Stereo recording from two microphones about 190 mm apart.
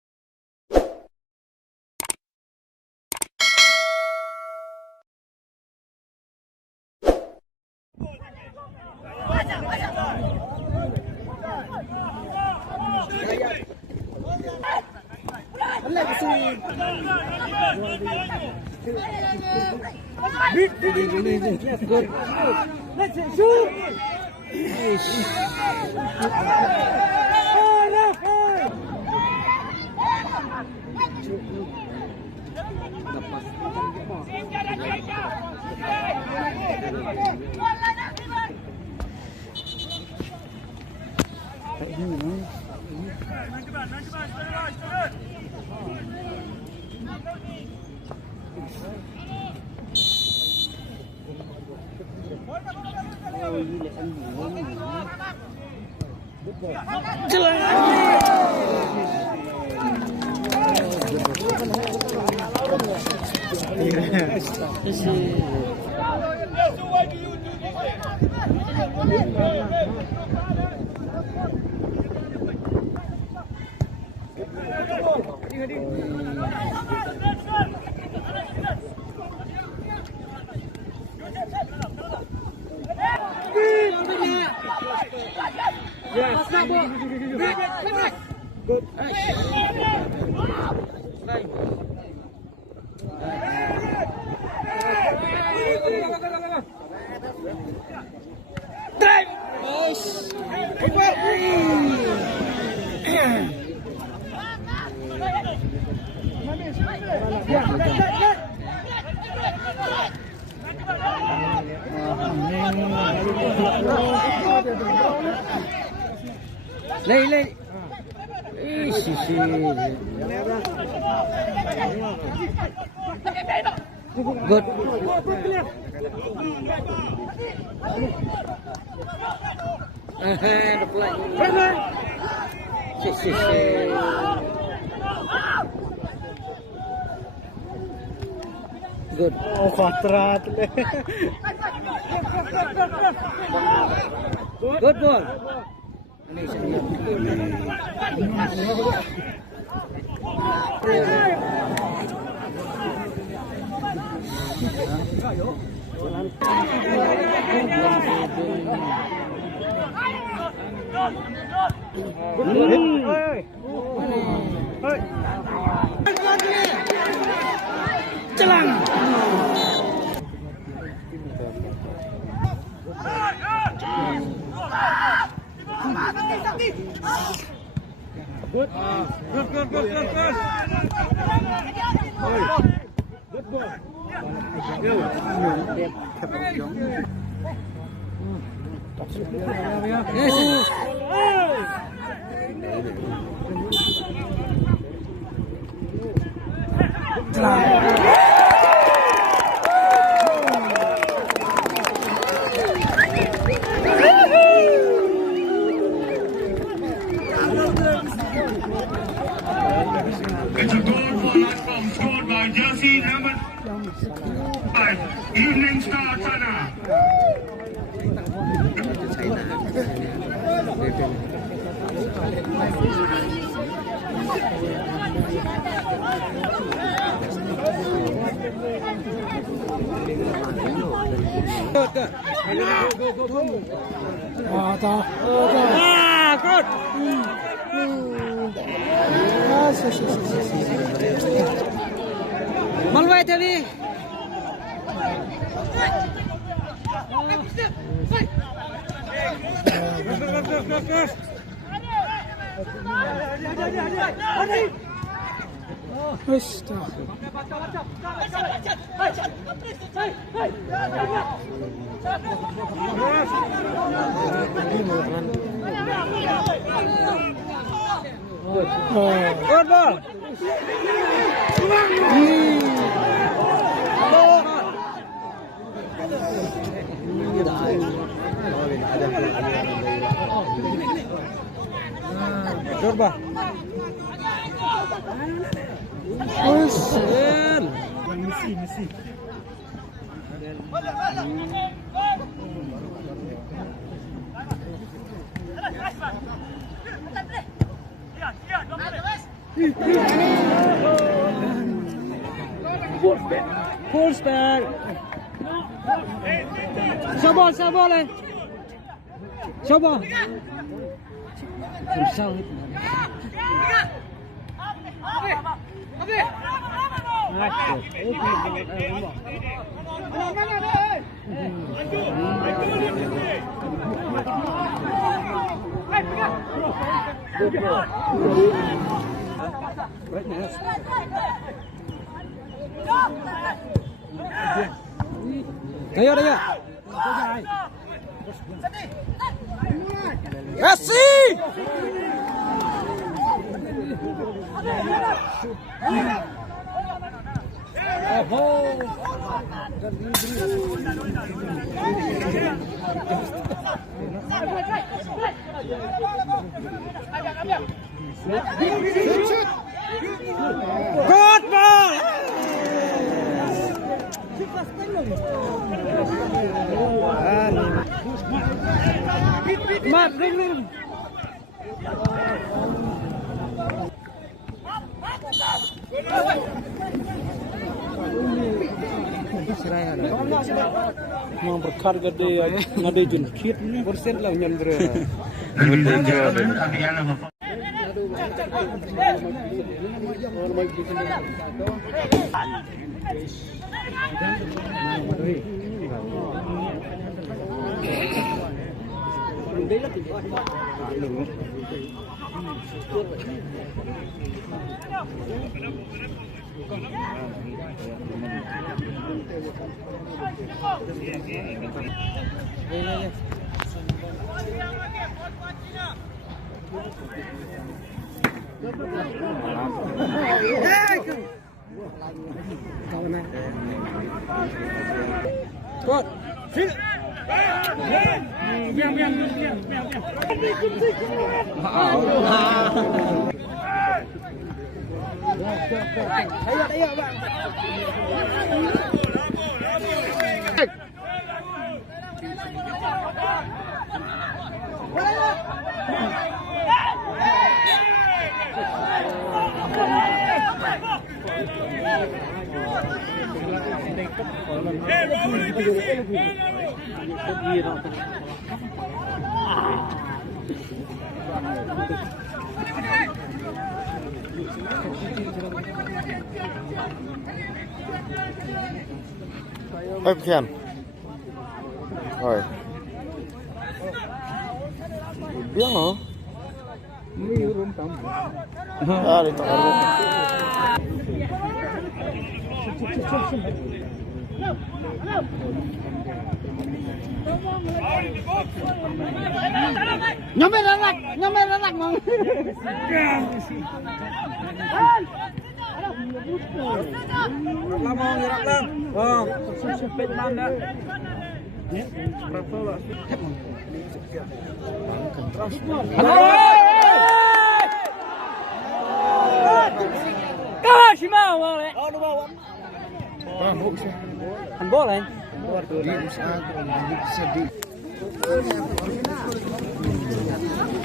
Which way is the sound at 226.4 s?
55° right (ahead or behind).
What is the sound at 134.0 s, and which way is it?
Speech, centre (ahead or behind).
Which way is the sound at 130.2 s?
65° right (ahead or behind).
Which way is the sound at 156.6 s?
55° left (ahead or behind).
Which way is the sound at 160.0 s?
Centre (ahead or behind).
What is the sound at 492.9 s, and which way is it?
Speech, 60° right (ahead or behind).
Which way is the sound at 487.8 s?
55° right (ahead or behind).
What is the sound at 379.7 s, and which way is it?
Speech, 55° left (ahead or behind).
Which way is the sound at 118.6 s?
70° right (ahead or behind).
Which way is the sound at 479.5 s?
45° left (ahead or behind).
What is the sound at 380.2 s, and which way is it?
Speech, 40° left (ahead or behind).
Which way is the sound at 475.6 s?
10° right (ahead or behind).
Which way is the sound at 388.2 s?
35° left (ahead or behind).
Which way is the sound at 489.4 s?
40° right (ahead or behind).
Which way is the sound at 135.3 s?
10° right (ahead or behind).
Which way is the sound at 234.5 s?
30° right (ahead or behind).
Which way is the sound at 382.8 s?
30° right (ahead or behind).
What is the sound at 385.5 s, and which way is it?
A man's voice, centre (ahead or behind).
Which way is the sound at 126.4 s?
70° right (ahead or behind).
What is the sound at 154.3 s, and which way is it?
Snake, 65° right (ahead or behind).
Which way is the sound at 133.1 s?
60° right (ahead or behind).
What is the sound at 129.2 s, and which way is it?
Speech, 25° left (ahead or behind).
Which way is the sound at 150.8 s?
60° right (ahead or behind).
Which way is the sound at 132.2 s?
25° right (ahead or behind).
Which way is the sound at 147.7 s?
Centre (ahead or behind).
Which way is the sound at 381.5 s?
25° right (ahead or behind).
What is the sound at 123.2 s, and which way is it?
Speech, centre (ahead or behind).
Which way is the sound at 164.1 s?
60° right (ahead or behind).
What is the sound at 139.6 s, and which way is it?
Speech, 40° left (ahead or behind).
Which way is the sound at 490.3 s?
20° left (ahead or behind).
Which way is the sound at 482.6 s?
60° right (ahead or behind).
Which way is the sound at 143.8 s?
65° right (ahead or behind).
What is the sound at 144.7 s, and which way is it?
Speech, 60° right (ahead or behind).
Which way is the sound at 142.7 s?
50° left (ahead or behind).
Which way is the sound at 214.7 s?
60° right (ahead or behind).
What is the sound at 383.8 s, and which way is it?
Speech, 40° left (ahead or behind).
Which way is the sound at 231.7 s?
40° left (ahead or behind).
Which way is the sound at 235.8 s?
50° left (ahead or behind).